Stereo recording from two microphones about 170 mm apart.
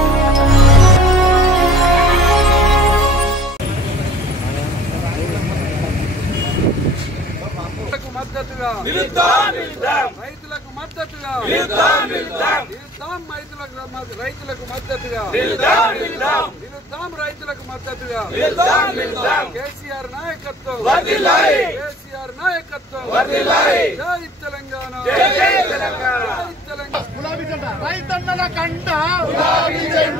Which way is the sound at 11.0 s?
5° left (ahead or behind).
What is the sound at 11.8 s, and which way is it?
Battle cry, 15° left (ahead or behind).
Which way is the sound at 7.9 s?
5° left (ahead or behind).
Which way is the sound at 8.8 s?
20° right (ahead or behind).